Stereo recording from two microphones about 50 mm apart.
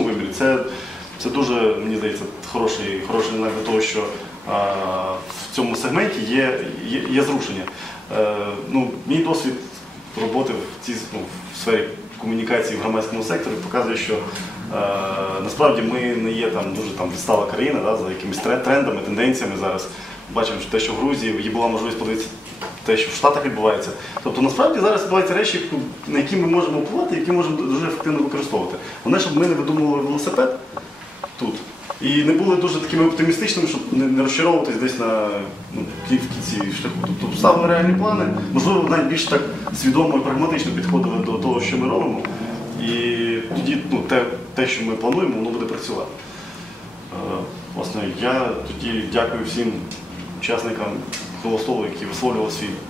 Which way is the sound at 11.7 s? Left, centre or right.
Centre.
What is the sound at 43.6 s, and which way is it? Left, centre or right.
Speech, centre.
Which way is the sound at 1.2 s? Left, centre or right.
Centre.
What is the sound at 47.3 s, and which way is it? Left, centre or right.
Speech, centre.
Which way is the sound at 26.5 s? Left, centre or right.
Left.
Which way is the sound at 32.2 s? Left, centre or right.
Centre.